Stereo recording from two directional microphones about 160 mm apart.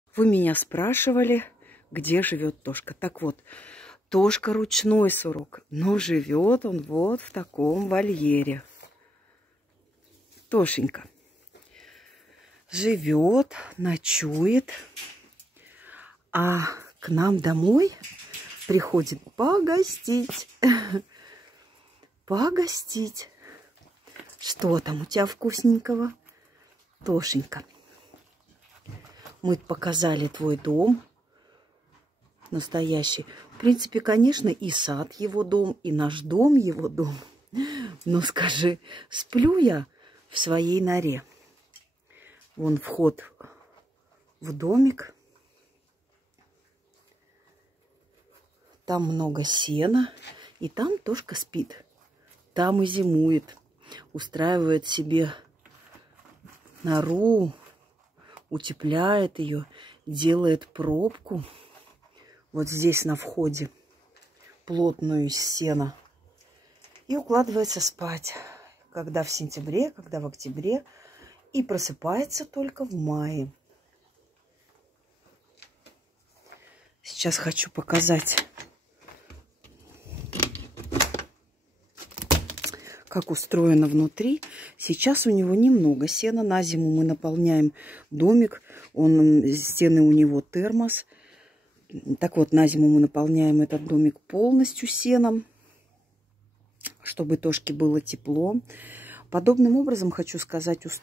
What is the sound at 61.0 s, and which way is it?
Speech, 30° right (ahead or behind).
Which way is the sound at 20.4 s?
25° right (ahead or behind).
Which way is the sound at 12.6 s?
5° right (ahead or behind).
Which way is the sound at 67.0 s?
25° right (ahead or behind).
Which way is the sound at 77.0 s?
Centre (ahead or behind).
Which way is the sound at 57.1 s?
30° right (ahead or behind).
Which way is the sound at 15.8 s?
10° right (ahead or behind).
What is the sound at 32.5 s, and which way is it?
Speech, 25° right (ahead or behind).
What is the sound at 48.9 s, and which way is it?
Speech, 25° right (ahead or behind).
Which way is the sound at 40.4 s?
25° right (ahead or behind).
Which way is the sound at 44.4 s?
20° right (ahead or behind).